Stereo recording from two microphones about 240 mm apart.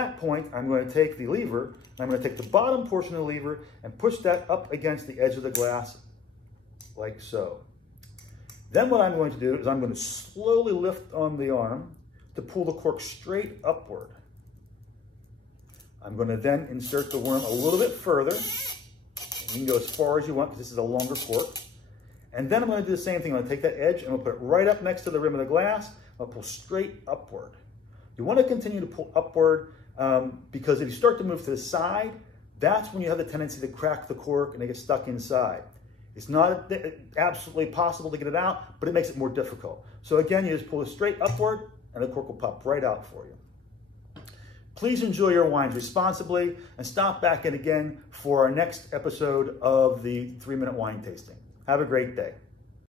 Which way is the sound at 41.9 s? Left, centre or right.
Right.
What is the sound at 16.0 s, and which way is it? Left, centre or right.
Speech, right.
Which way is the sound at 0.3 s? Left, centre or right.
Right.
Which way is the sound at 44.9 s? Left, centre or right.
Right.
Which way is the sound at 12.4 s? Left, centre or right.
Right.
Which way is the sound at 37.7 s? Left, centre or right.
Right.